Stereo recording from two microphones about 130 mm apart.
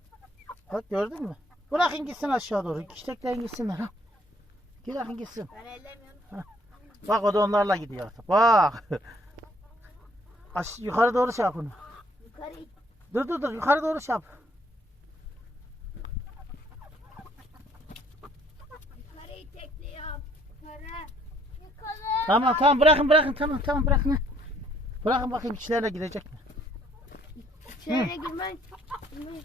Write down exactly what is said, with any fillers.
Bak gördün mü? Bırakın gitsin aşağı doğru. Çiçeklerin gitsinler. Ha. Bırakın gitsin. Ben ellemiyorum. Ha. Bak o da onlarla gidiyor artık. Bak. Aş yukarı doğru şey yap onu. Yukarı. Dur dur dur. Yukarı doğru şey yap. Yukarıyı tekliyorum. Yukarı. Yukarı. Tamam tamam bırakın bırakın. Tamam tamam bırakın. Bırakın bakayım içlerine gidecek mi? İçerine girmez.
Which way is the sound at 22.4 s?
45° right (ahead or behind).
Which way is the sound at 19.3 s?
45° left (ahead or behind).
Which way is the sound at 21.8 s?
20° left (ahead or behind).